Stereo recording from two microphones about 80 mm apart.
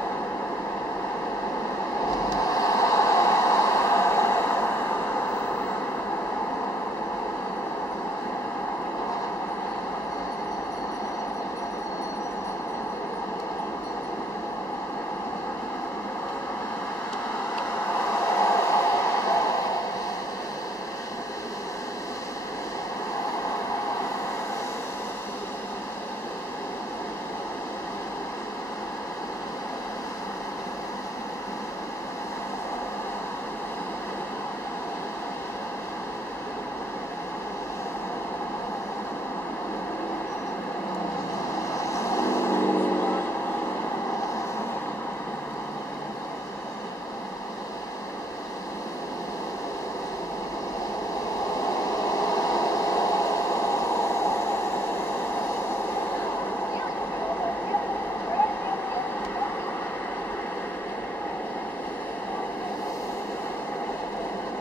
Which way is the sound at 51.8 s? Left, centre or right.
Left.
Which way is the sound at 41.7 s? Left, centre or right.
Left.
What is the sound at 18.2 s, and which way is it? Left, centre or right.
Train, left.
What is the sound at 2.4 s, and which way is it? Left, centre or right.
Vehicle, left.